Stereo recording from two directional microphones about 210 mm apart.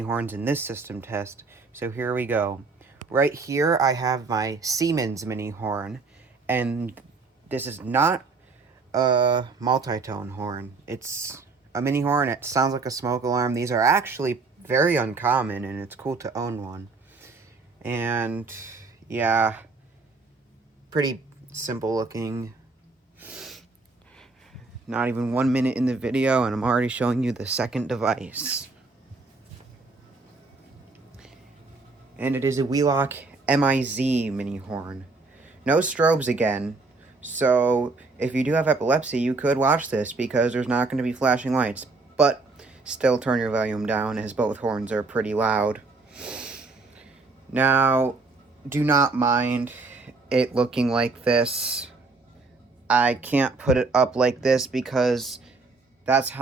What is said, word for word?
horns in this system test. So here we go. Right here, I have my Siemens mini horn, and this is not a multi-tone horn. It's a mini horn. It sounds like a smoke alarm. These are actually very uncommon, and it's cool to own one. And yeah, pretty simple looking. Not even one minute in the video, and I'm already showing you the second device. And it is a Wheelock M I Z mini horn. No strobes again, so if you do have epilepsy, you could watch this because there's not going to be flashing lights. But still turn your volume down, as both horns are pretty loud. Now, do not mind it looking like this. I can't put it up like this because that's how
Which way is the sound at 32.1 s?
10° right (ahead or behind).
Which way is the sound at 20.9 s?
20° right (ahead or behind).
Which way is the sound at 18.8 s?
10° right (ahead or behind).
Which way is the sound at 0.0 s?
10° right (ahead or behind).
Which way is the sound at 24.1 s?
Centre (ahead or behind).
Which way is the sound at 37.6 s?
10° right (ahead or behind).